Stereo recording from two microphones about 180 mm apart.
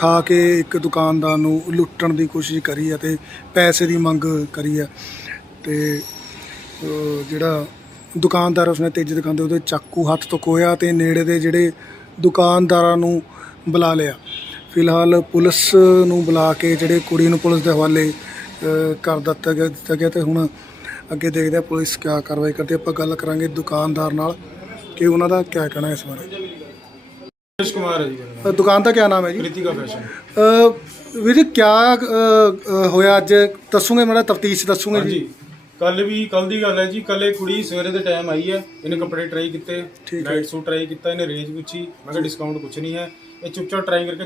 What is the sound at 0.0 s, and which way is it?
Speech, 10° right (ahead or behind).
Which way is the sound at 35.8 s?
Centre (ahead or behind).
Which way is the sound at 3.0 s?
10° right (ahead or behind).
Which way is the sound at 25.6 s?
10° left (ahead or behind).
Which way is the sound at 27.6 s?
25° right (ahead or behind).